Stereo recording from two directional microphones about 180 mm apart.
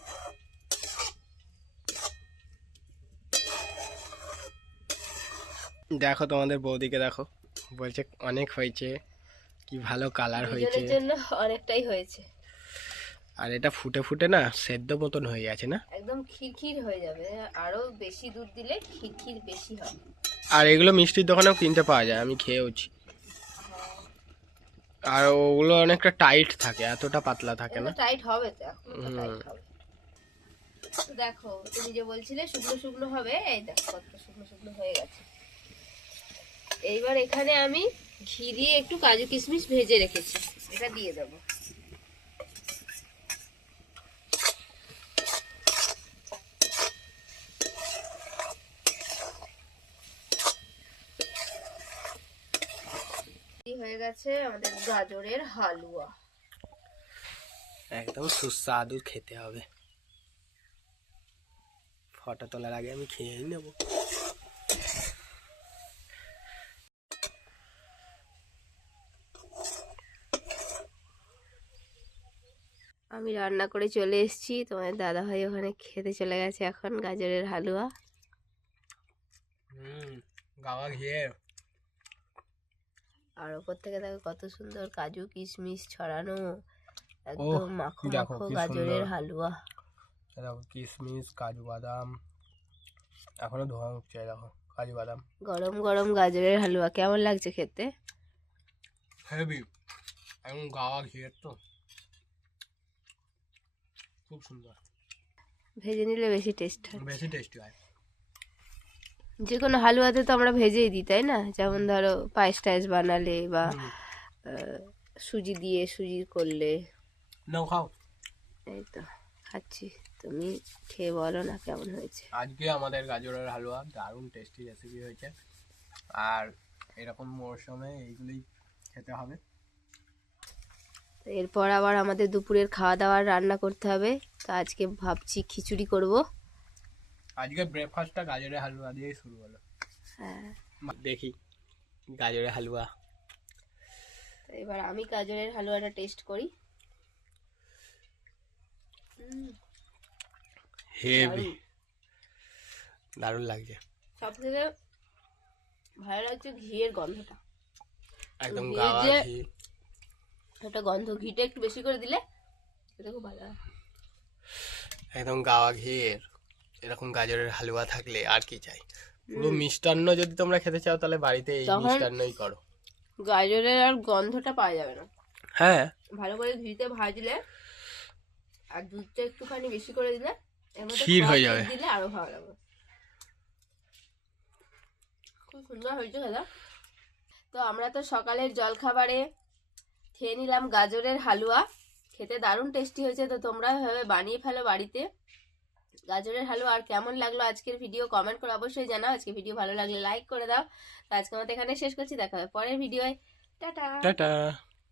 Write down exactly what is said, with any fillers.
দেখো তোমাদের বৌদিকে দেখো, বলছে অনেক হয়েছে, কি ভালো কালার হয়েছে, জন্য অনেকটাই হয়েছে। আর এটা ফুটে ফুটে না সেদ্ধ মতন হয়ে গেছে না, একদম খিরখির হয়ে যাবে। আরো বেশি দুধ দিলে খিরখির বেশি হয়। আর এগুলো মিষ্টির দোকানেও কিনতে পাওয়া যায়, আমি খেয়েওছি। আর ওগুলো অনেকটা টাইট থাকে, এতটা পাতলা থাকে না। টাইট হবে তো, এখন টাইট হবে। তো দেখো তুমি যে বলছিলে শুকনো শুকনো হবে, এই দেখো কত শুকনো শুকনো হয়ে গেছে। এইবার এখানে আমি ঘি দিয়ে একটু কাজু কিশমিশ ভেজে রেখেছি, এটা দিয়ে দেবো। হয়ে গেছে আমাদের গাজরের হালুয়া, একদম সুস্বাদু খেতে হবে। ফটো তোলার আগে আমি খেয়েই নেব। আমি রান্না করে চলে এসেছি, তোমার দাদা ভাই ওখানে খেতে চলে গেছে এখন গাজরের হালুয়া। হুম গাওয়া ঘিয়ে, আর উপর থেকে দেখো কত সুন্দর কাজু কিশমিশ ছড়ানো, একদম মাখো মাখো গাজরের হালুয়া। দেখো কিশমিশ কাজু বাদাম এখনো ধোয়া উঠছে, দেখো কাজু বাদাম। গরম গরম গাজরের হালুয়া কেমন লাগছে খেতে? হেভি, একদম গাওয়া ঘিয়ের তো, খুব সুন্দর। ভেজে নিলে বেশি টেস্ট হয়, বেশি টেস্টি হয়। যে কোনো হালুয়াতে তো আমরা ভেজেই দিই, তাই না? যেমন ধরো পায়েস টায়েস বানালে বা সুজি দিয়ে সুজি করলে। নাও খাও। এই তো খাচ্ছি, তুমি খেয়ে বলো না কেমন হয়েছে। আজকে আমাদের গাজরের হালুয়া দারুণ টেস্টি রেসিপি হয়েছে, আর এরকম মরশুমে এইগুলোই খেতে হবে। এরপর আবার আমাদের দুপুরের খাওয়া দাওয়ার রান্না করতে হবে, তো আজকে ভাবছি খিচুড়ি করব। আজকে ব্রেকফাস্টটা গাজরের হালুয়া দিয়ে শুরু হলো। হ্যাঁ দেখি গাজরের হালুয়া। এবার আমি গাজরের হালুয়াটা টেস্ট করি। হেভি, দারুণ লাগছে। সবথেকে ভালো লাগছে ঘিয়ের গন্ধটা, একদম গাওয়া ঘি, একটা গন্ধ। ঘিটা একটু বেশি করে দিলে এটা খুব ভালো হয়, একদম গাওয়া ঘিয়ের। এরকম গাজরের হালুয়া থাকলে আর কি চাই। পুরো মিষ্টান্ন যদি তোমরা খেতে চাও তাহলে বাড়িতে এই মিষ্টান্নই করো, গাজরের আর গন্ধটা পাওয়া যাবে না। হ্যাঁ ভালো করে ঘিতে ভাজলে আর দুধটা একটুখানি বেশি করে দিলে ক্ষীর হয়ে যাবে, দিলে আরো ভালো লাগবে। খুব সুন্দর হয়েছে দাদা। তো আমরা তো সকালের জলখাবারে খেয়ে নিলাম গাজরের হালুয়া, খেতে দারুণ টেস্টি হয়েছে। তো তোমরা এভাবে বানিয়ে ফেলো বাড়িতে গাজরের হালুয়া। আর কেমন লাগলো আজকের ভিডিও কমেন্ট করে অবশ্যই জানাও। আজকে ভিডিও ভালো লাগলে লাইক করে দাও। তো আজকে আমাদের এখানে শেষ করছি, দেখা হবে পরের ভিডিওয়। Tata tata.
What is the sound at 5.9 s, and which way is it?
Speech, 5° right (ahead or behind).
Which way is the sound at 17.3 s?
30° left (ahead or behind).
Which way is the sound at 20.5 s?
5° left (ahead or behind).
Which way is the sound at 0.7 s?
25° left (ahead or behind).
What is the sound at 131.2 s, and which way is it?
Speech, centre (ahead or behind).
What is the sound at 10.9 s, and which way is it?
A woman's voice, 35° left (ahead or behind).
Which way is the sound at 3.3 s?
20° left (ahead or behind).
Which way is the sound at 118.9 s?
Centre (ahead or behind).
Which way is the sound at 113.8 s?
10° left (ahead or behind).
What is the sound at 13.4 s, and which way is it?
Speech, centre (ahead or behind).